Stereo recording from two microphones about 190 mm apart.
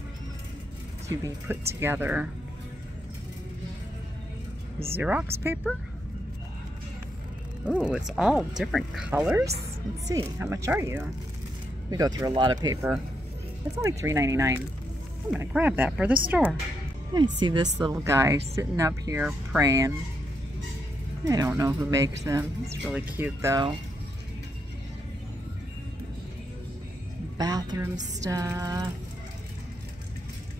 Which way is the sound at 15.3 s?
5° right (ahead or behind).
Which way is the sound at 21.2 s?
15° right (ahead or behind).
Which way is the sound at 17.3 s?
25° right (ahead or behind).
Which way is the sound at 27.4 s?
20° right (ahead or behind).